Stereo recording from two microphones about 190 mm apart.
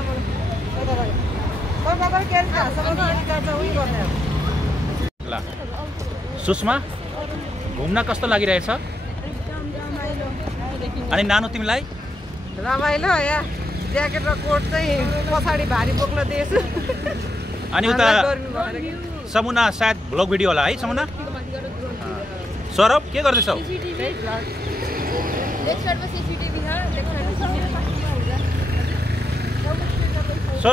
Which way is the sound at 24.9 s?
50° right (ahead or behind).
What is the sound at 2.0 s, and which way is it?
Vehicle, 15° right (ahead or behind).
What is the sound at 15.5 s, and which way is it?
Speech, centre (ahead or behind).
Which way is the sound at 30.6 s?
5° right (ahead or behind).